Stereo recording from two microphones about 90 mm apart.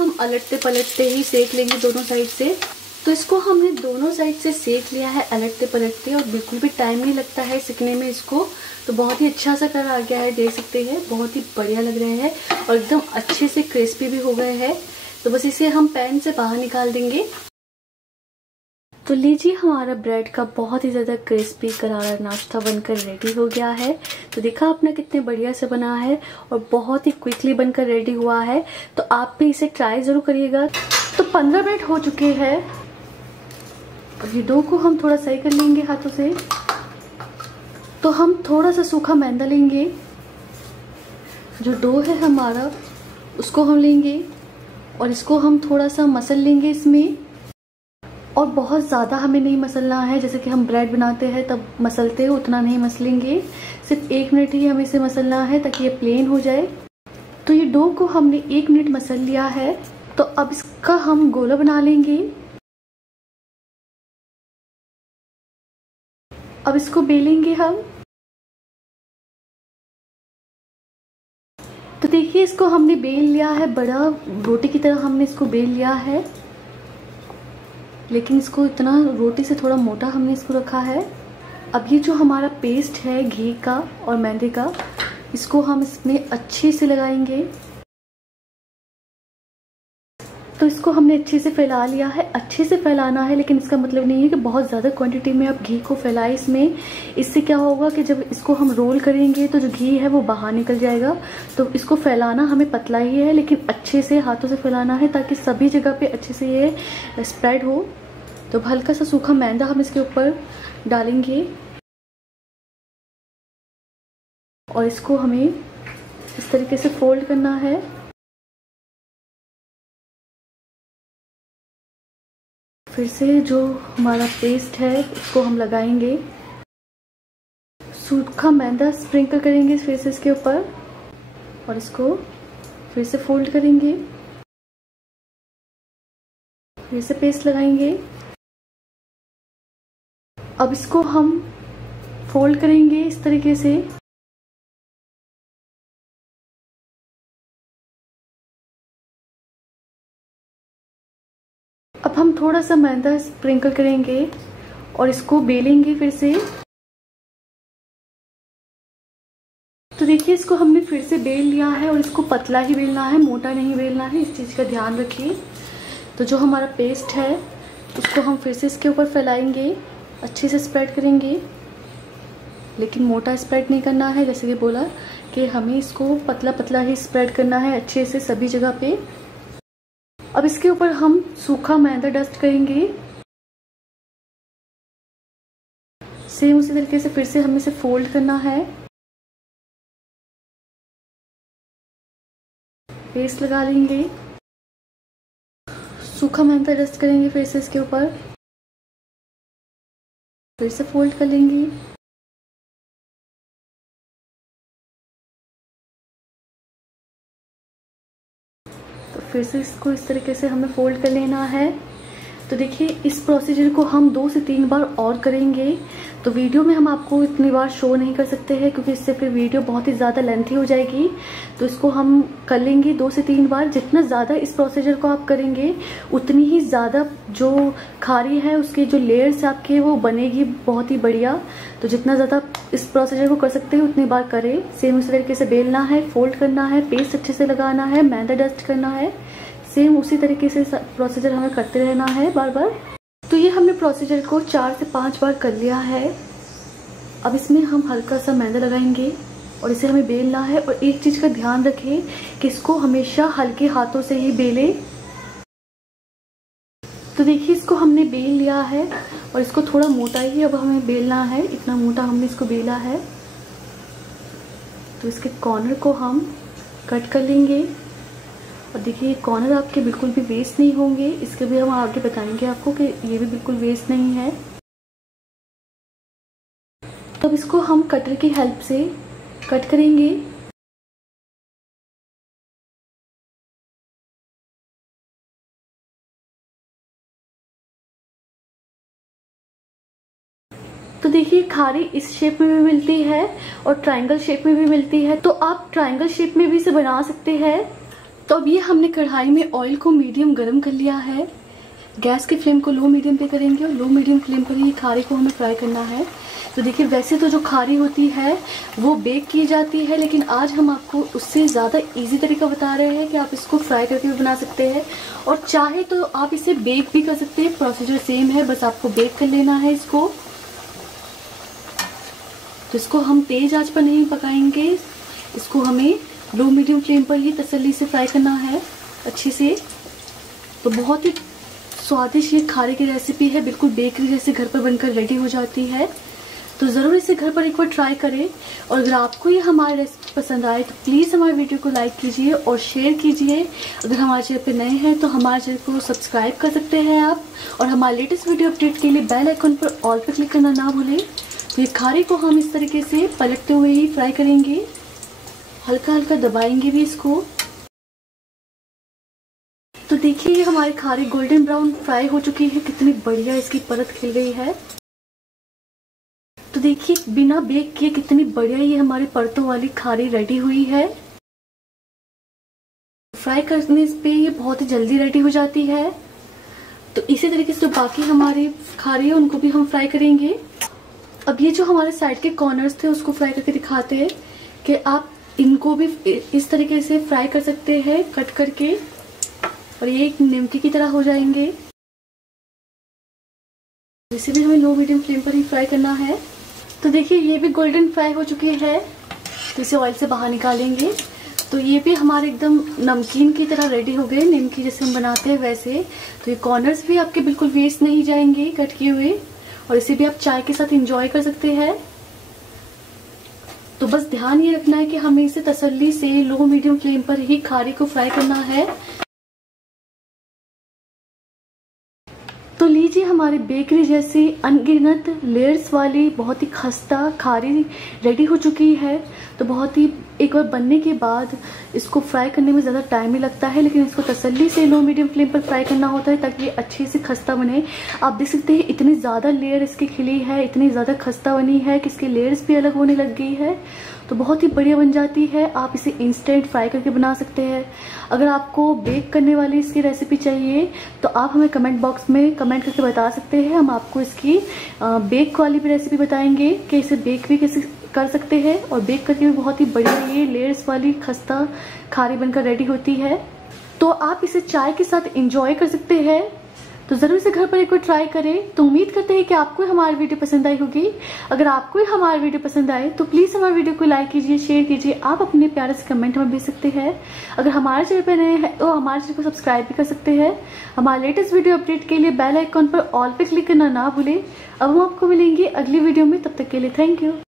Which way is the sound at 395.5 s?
60° right (ahead or behind).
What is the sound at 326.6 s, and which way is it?
Speech, 65° right (ahead or behind).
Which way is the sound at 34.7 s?
30° right (ahead or behind).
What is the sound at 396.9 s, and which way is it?
Speech, 30° right (ahead or behind).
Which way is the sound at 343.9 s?
55° right (ahead or behind).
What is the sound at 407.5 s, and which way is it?
A woman's voice, 50° right (ahead or behind).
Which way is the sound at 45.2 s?
40° right (ahead or behind).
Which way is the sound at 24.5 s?
20° right (ahead or behind).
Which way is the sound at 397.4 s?
45° right (ahead or behind).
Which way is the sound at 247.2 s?
35° right (ahead or behind).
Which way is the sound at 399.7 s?
35° right (ahead or behind).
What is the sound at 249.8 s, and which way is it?
Speech, 25° right (ahead or behind).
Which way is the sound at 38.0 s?
25° right (ahead or behind).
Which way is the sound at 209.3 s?
15° right (ahead or behind).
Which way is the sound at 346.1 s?
55° right (ahead or behind).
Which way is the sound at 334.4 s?
55° right (ahead or behind).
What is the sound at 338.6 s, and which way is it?
Speech, 50° right (ahead or behind).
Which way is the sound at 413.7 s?
50° right (ahead or behind).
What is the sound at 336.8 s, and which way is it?
Speech, 45° right (ahead or behind).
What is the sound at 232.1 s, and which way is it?
Speech, 20° right (ahead or behind).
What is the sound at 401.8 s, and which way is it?
Speech, 35° right (ahead or behind).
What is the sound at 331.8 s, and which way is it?
Speech, 50° right (ahead or behind).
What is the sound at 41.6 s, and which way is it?
Speech, 40° right (ahead or behind).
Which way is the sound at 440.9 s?
15° right (ahead or behind).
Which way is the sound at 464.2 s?
20° right (ahead or behind).